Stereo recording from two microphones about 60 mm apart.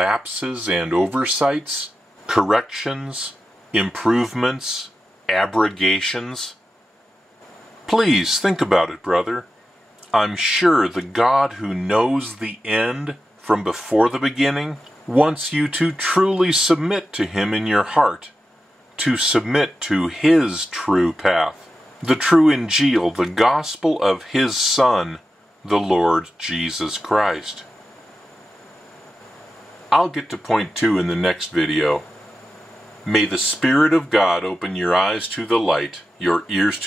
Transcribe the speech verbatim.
lapses and oversights, corrections, improvements, abrogations? Please think about it, brother. I'm sure the God who knows the end from before the beginning wants you to truly submit to Him in your heart, to submit to His true path, the true Injil, the gospel of His Son, the Lord Jesus Christ. I'll get to point two in the next video. May the Spirit of God open your eyes to the light, your ears to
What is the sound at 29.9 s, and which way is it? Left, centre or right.
Speech, centre.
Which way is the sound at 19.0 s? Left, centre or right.
Centre.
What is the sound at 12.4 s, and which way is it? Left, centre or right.
Speech, centre.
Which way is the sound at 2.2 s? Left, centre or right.
Centre.